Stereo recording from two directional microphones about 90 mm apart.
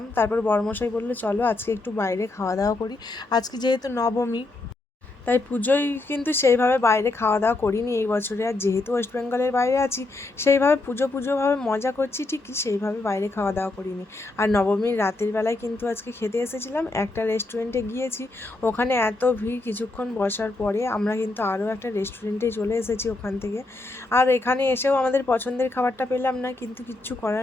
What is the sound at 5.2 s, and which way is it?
A woman's voice, 20° left (ahead or behind).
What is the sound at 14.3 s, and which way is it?
A woman's voice, 30° left (ahead or behind).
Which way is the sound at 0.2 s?
20° left (ahead or behind).